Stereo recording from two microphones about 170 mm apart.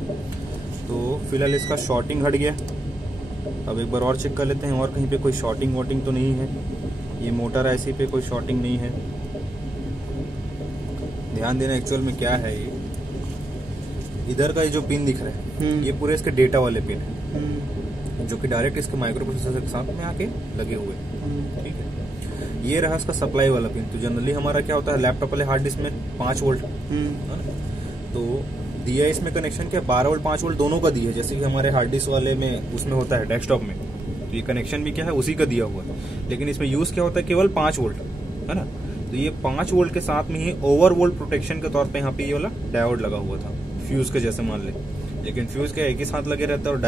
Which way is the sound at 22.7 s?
25° right (ahead or behind).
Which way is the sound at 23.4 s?
20° right (ahead or behind).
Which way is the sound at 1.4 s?
20° right (ahead or behind).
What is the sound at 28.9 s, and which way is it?
A man's voice, 25° right (ahead or behind).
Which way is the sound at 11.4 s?
15° right (ahead or behind).